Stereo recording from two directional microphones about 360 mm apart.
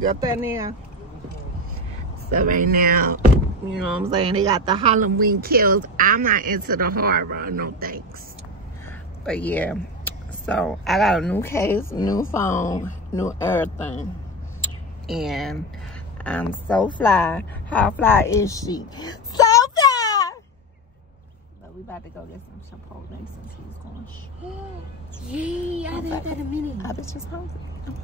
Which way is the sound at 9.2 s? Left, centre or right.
Centre.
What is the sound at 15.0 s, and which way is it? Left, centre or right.
Speech, centre.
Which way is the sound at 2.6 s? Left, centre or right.
Right.